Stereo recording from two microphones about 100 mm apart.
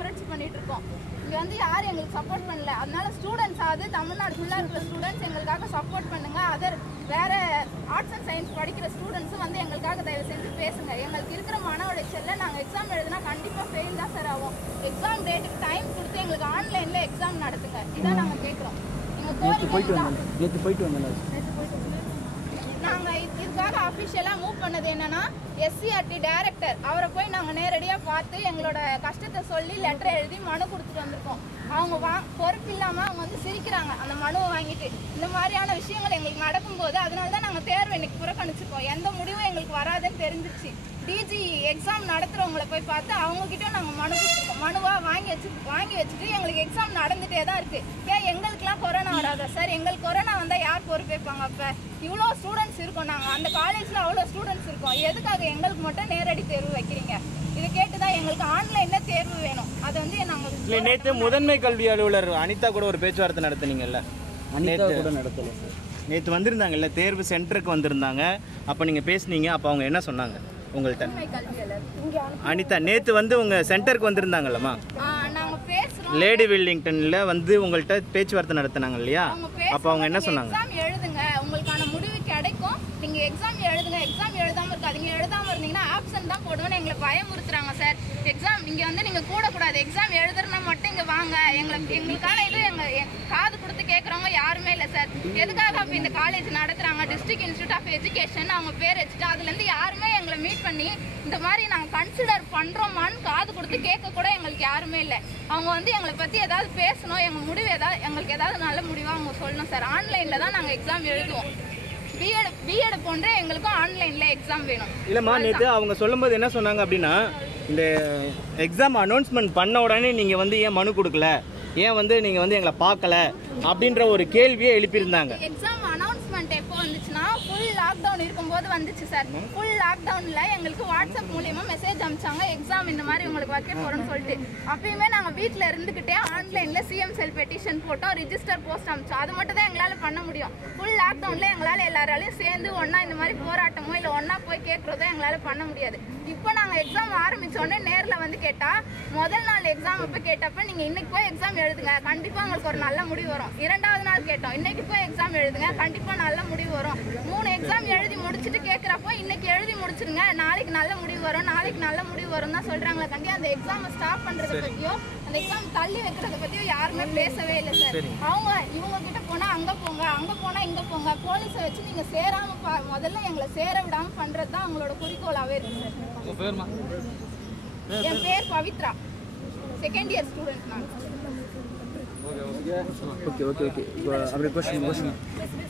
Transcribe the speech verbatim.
புரட்சி பண்ணிட்டு இருக்கோம். இங்க வந்து யாரும் எங்களுக்கு சப்போர்ட் பண்ணல. அதனால ஸ்டூடெண்ட்ஸ் ஆகுது தமிழ்நாடு ஃபுல்லா இருக்கிற ஸ்டூடெண்ட்ஸ் எங்களுக்காக சப்போர்ட் பண்ணுங்க. அதர் வேற ஆர்ட்ஸ் அண்ட் சயின்ஸ் படிக்கிற ஸ்டூடெண்ட்ஸும் வந்து எங்களுக்காக தயவு செஞ்சு பேசுங்க. எங்களுக்கு இருக்கிற மன உளைச்சல்ல நாங்கள் எக்ஸாம் எழுதினா கண்டிப்பாக ஃபெயில் தான் சார் ஆகும். எக்ஸாம் டேட்டுக்கு டைம் கொடுத்து எங்களுக்கு ஆன்லைனில் எக்ஸாம் நடத்துங்க. இதான் நாங்கள் கேட்குறோம். நீங்கள் கோரிக்கை தான். நேற்று போயிட்டு வந்தோம். நேற்று போயிட்டு நாங்கள் இதுக்காக அஃபிஷியலாக மூவ் பண்ணது என்னன்னா எஸ்சிஆர்டி டைரக்டர் அவரை போய் நாங்கள் நேரடியாக பார்த்து எங்களோட கஷ்டத்தை சொல்லி லெட்டர் எழுதி மனு கொடுத்துட்டு வந்திருக்கோம். அவங்க வா பொறுப்பு இல்லாமல் அவங்க வந்து சிரிக்கிறாங்க அந்த மனுவை வாங்கிட்டு. இந்த மாதிரியான விஷயங்கள் எங்களுக்கு நடக்கும்போது அதனால தான் நாங்கள் தேர்வு இன்னைக்கு புறக்கணிச்சிருக்கோம். எந்த முடிவும் எங்களுக்கு வராதுன்னு தெரிஞ்சிருச்சு. டிஜி எக்ஸாம் நடத்துகிறவங்களை போய் பார்த்து அவங்ககிட்ட நாங்கள் மனு கொடுத்துருக்கோம். மனுவாக வாங்கி வச்சு வாங்கி வச்சுட்டு எங்களுக்கு எக்ஸாம் நடந்துகிட்டே தான் இருக்குது. ஏன் எங்களுக்குலாம் கொரோனா வராதா சார்? எங்களுக்கு கொரோனா வந்தால் யார் பொறுப்பேற்பாங்க? அப்போ இவ்வளோ ஸ்டூடெண்ட்ஸ் இருக்கோம். நாங்கள் அந்த காலேஜில் அவ்வளோ ஸ்டூடெண்ட்ஸ் இருக்கோம். எதுக்காக எங்களுக்கு மட்டும் நேரடி தேர்வு வைக்கிறீங்க? இதை கேட்டுதான் எங்களுக்கு ஆன்லைன்ல தேர்வு வேணும். அதை வந்து நாங்கள் நேற்று முதன்மை கல்வி அலுவலர் அனிதா கூட ஒரு பேச்சுவார்த்தை நடத்துனீங்கல்ல? அனிதா கூட நடத்தல சார். நேற்று வந்திருந்தாங்கல்ல, தேர்வு சென்டருக்கு வந்திருந்தாங்க. அப்போ நீங்கள் பேசுனீங்க. அப்போ அவங்க என்ன சொன்னாங்க உங்கள்கிட்ட? அனிதா நேற்று வந்து உங்கள் சென்டருக்கு வந்திருந்தாங்கல்லம்மா, லேடி வில்லிங்டன்ல வந்து உங்கள்கிட்ட பேச்சுவார்த்தை நடத்தினாங்க இல்லையா? அப்போ அவங்க என்ன சொன்னாங்க? எக்ஸாம் எழுதுங்க, உங்களுக்கான முடிவு கிடைக்கும். நீங்க எக்ஸாம் எழுதுங்க, எக்ஸாம் எழுதாம இருக்காதீங்க. எழுதாம இருந்தீங்கன்னா ஆப்சன்ட் தான் போடுவேன்னு எங்களை பயமுறுத்துறாங்க சார். எக்ஸாம் இங்க வந்து நீங்க கூடக்கூடாது. எக்ஸாம் எழுதுறனா மட்டும் இங்க வாங்க. எங்களுக்கு எங்களுக்கான இது எங்க காது கொடுத்து கேட்கறவங்க யாருமே இல்லை சார். எதுக்காக அப்போ இந்த காலேஜ் நடத்துறாங்க? டிஸ்ட்ரிக்ட் இன்ஸ்டியூட் ஆஃப் எஜுகேஷன் அவங்க பேர் வச்சுட்டு அதுல இருந்து யாருமே எங்களை மீட் பண்ணி இந்த மாதிரி நாங்க கன்சிடர் பண்றோமான்னு காது கொடுத்து கேட்க கூட எங்களுக்கு யாருமே இல்லை. அவங்க வந்து எங்களை பத்தி ஏதாவது பேசணும், எங்க முடிவு ஏதாவது எங்களுக்கு ஏதாவது நல்ல முடிவா அவங்க சொல்லணும் சார். ஆன்லைன்ல தான் நாங்க எக்ஸாம் எழுதுவோம். பிஎட் பிஎட் போன்ற எங்களுக்கும் ஆன்லைன்ல எக்ஸாம் வேணும். இல்லம்மா, நேற்று அவங்க சொல்லும்போது என்ன சொன்னாங்க அப்படின்னா, இந்த எக்ஸாம் அனௌன்ஸ்மெண்ட் பண்ண உடனே நீங்க வந்து ஏன் மனு கொடுக்கல, ஏன் வந்து நீங்க வந்து எங்களை பார்க்கல அப்படின்ற ஒரு கேள்வியை எழுப்பியிருந்தாங்க. எக்ஸாம் அனௌன்ஸ்மெண்ட் எப்போ வந்துச்சுன்னா ஃபுல் லாக்டவுன் இருக்கும்போது வந்துச்சு சார். ஃபுல் லாக்டவுன்ல எங்களுக்கு வாட்ஸ்அப் மூலியமா மெசேஜ் அனுப்பிச்சாங்க, எக்ஸாம் இந்த மாதிரி உங்களுக்கு வைக்க போறோம்னு சொல்லிட்டு. அப்பயுமே நாங்க வீட்டுல இருந்துகிட்டே ஆன்லைன்ல சிஎம் செல் பெட்டிஷன் போட்டோம், ரிஜிஸ்டர் போஸ்ட் அனுப்பிச்சோம். அது மட்டும் தான் எங்களால பண்ண முடியும். ஃபுல் லாக்டவுன்ல எங்களால எல்லாராலையும் சேர்ந்து ஒன்னா இந்த மாதிரி போராட்டமோ இல்ல ஒன்னா போய் கேட்கறதோ எங்களால பண்ண முடியாது. இப்போ நாங்க எக்ஸாம் ஆரம்பிச்ச உடனே நேர்ல வந்து கேட்டா, முதல் நாள் எக்ஸாம் அப்ப கேட்டப்ப நீங்க இன்னைக்கு போய் எக்ஸாம் எழுதுங்க, கண்டிப்பா உங்களுக்கு ஒரு நல்ல முடிவு வரும். இரண்டாவது நாள் கேட்டோம், இன்னைக்கு போய் எக்ஸாம் எழுதுங்க, கண்டிப்பா நல்ல முடிவு வரும். மூணு எக்ஸாம் எழுதி முடிச்சுட்டு கேட்கறப்போ இன்னைக்கு எழுதி முடிச்சிருங்க, நாளைக்கு நல்ல முடிவு வரும், நாளைக்கு நல்ல முடிவு வரும் தான் சொல்றாங்களே கண்டி அந்த எக்ஸாம் ஸ்டாப் பண்றதை பத்தியோ அந்த எக்ஸாம் தள்ளி வைக்கிறத பத்தியோ யாருமே பேசவே இல்லை சார். அவங்க இவங்க கிட்ட போனா அங்க போங்க, அங்க போனா இங்க போங்க, போலீஸை வச்சு நீங்க சேராம முதல்ல எங்களை சேர விடாம பண்றதுதான் அவங்களோட குறிக்கோளாவே இருக்கு சார். என் பேர் பவித்ரா, செகண்ட் இயர் ஸ்டூடெண்ட் நான். Okay okay okay okay.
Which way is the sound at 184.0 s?
25° left (ahead or behind).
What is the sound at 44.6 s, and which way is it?
Speech, 25° left (ahead or behind).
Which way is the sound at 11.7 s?
30° left (ahead or behind).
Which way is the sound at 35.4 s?
25° left (ahead or behind).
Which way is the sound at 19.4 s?
40° left (ahead or behind).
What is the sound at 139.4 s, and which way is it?
Vehicle, 35° left (ahead or behind).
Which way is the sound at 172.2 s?
30° left (ahead or behind).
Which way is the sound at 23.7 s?
40° left (ahead or behind).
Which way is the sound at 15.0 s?
45° left (ahead or behind).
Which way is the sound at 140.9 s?
35° left (ahead or behind).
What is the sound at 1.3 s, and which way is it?
Speech, 35° left (ahead or behind).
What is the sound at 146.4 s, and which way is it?
Speech, 35° left (ahead or behind).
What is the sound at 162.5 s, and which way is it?
Speech, 40° left (ahead or behind).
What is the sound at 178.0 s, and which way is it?
Speech, 30° left (ahead or behind).